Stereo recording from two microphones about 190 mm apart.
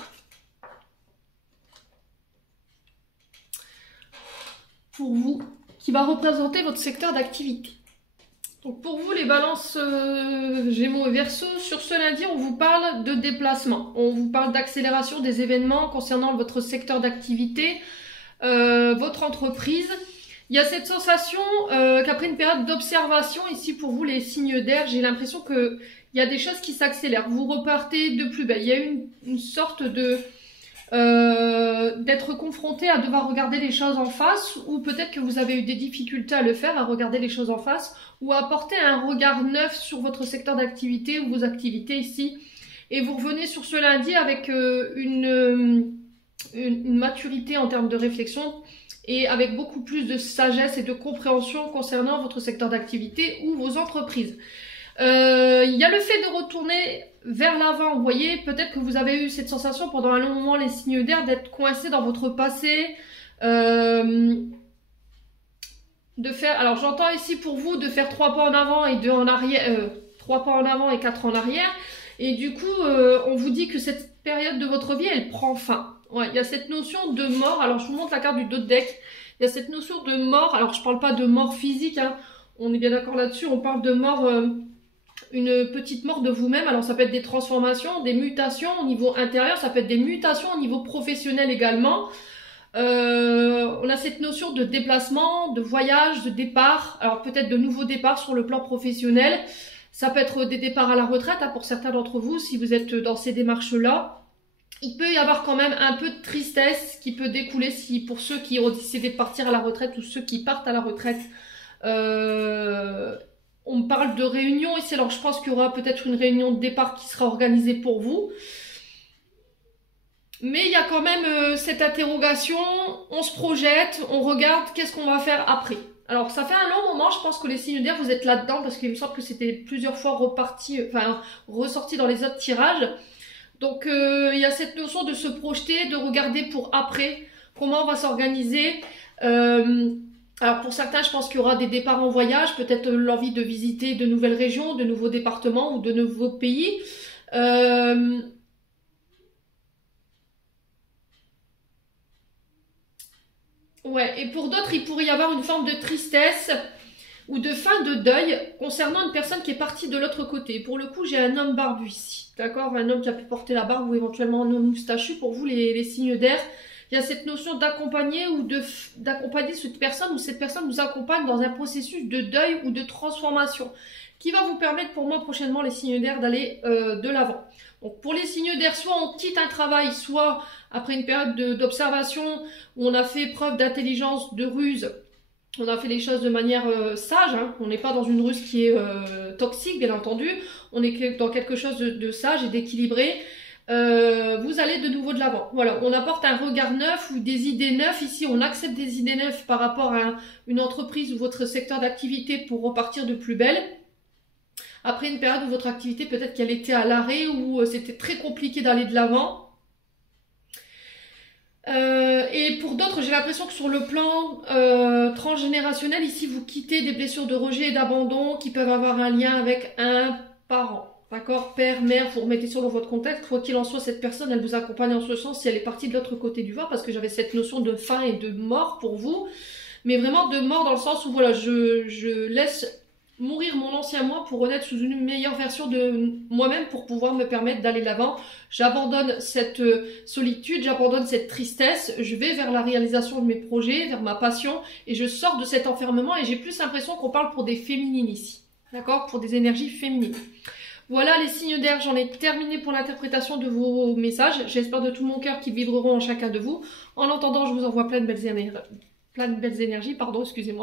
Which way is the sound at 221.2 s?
40° right (ahead or behind).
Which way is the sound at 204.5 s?
40° right (ahead or behind).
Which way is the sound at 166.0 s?
40° right (ahead or behind).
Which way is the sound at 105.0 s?
45° right (ahead or behind).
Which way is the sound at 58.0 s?
50° right (ahead or behind).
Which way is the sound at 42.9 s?
50° right (ahead or behind).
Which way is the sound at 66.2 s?
50° right (ahead or behind).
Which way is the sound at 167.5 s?
40° right (ahead or behind).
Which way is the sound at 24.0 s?
45° right (ahead or behind).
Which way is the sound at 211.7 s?
40° right (ahead or behind).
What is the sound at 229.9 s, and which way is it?
Speech, 40° right (ahead or behind).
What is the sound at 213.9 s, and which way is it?
Speech, 40° right (ahead or behind).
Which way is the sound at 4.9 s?
30° right (ahead or behind).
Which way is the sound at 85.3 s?
50° right (ahead or behind).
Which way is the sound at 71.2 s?
45° right (ahead or behind).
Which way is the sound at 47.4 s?
50° right (ahead or behind).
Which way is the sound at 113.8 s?
50° right (ahead or behind).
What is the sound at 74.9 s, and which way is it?
Speech, 45° right (ahead or behind).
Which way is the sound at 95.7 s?
45° right (ahead or behind).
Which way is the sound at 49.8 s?
45° right (ahead or behind).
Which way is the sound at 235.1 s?
40° right (ahead or behind).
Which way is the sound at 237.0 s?
40° right (ahead or behind).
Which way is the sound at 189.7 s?
40° right (ahead or behind).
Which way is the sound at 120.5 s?
40° right (ahead or behind).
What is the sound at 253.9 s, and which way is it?
Speech, 40° right (ahead or behind).